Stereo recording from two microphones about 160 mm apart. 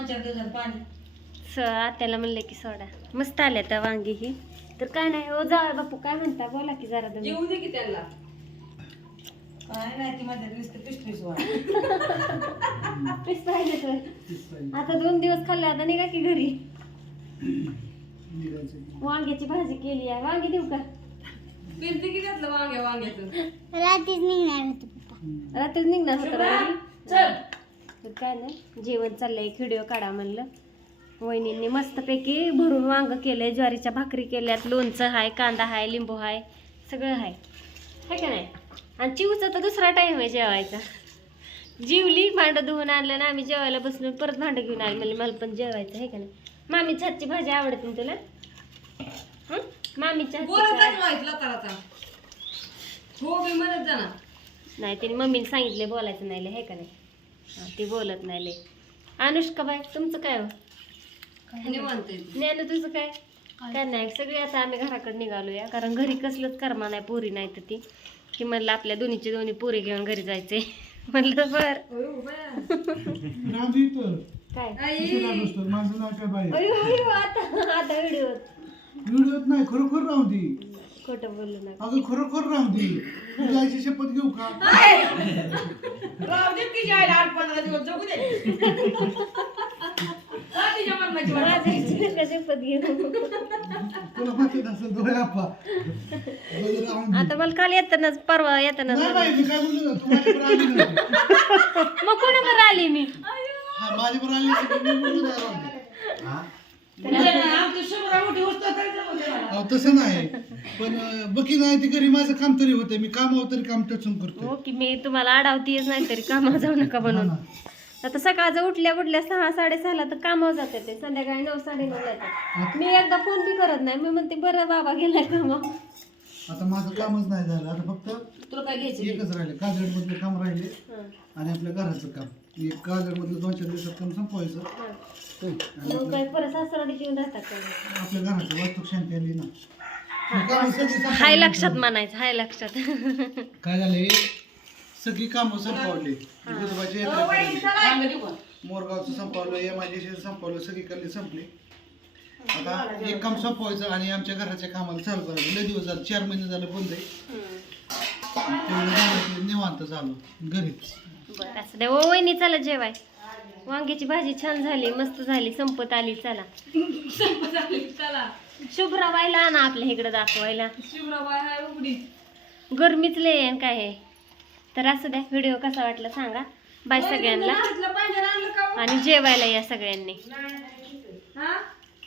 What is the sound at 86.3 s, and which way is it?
Speech, 60° right (ahead or behind).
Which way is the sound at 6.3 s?
40° left (ahead or behind).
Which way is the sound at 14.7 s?
25° left (ahead or behind).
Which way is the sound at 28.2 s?
25° left (ahead or behind).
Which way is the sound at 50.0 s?
10° right (ahead or behind).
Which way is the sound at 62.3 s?
35° right (ahead or behind).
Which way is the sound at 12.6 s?
65° right (ahead or behind).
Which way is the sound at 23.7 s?
30° right (ahead or behind).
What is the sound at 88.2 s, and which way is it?
A woman's voice, 40° left (ahead or behind).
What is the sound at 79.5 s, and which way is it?
Speech, 10° right (ahead or behind).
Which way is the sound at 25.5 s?
25° left (ahead or behind).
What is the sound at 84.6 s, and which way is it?
Speech, 90° right.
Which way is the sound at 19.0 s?
25° left (ahead or behind).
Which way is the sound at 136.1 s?
50° left (ahead or behind).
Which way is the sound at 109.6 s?
65° left (ahead or behind).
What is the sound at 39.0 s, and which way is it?
A woman's voice, 15° right (ahead or behind).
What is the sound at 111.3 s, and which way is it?
A man's voice, 75° left (ahead or behind).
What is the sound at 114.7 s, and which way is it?
A woman's voice, 10° right (ahead or behind).